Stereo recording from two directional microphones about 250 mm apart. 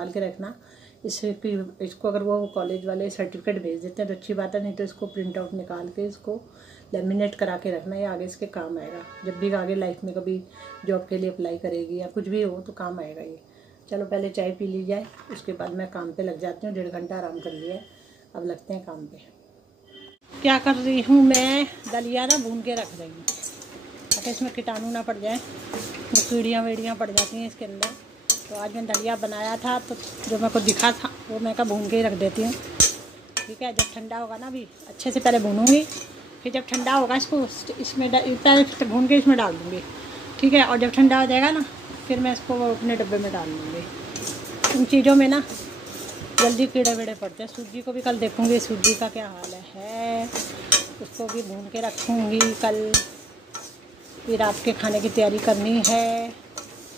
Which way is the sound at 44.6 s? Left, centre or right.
Centre.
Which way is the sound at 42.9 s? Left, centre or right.
Centre.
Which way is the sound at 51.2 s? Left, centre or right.
Centre.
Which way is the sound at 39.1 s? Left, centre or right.
Centre.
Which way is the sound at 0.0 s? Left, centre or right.
Centre.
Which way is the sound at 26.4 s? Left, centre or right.
Centre.